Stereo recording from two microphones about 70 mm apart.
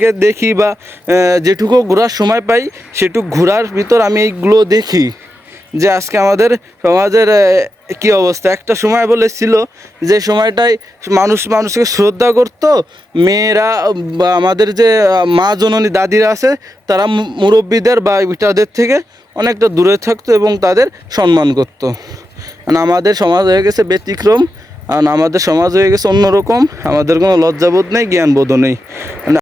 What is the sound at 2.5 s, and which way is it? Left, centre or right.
Speech, right.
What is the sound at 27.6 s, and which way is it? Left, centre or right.
Speech, right.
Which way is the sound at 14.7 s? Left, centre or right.
Right.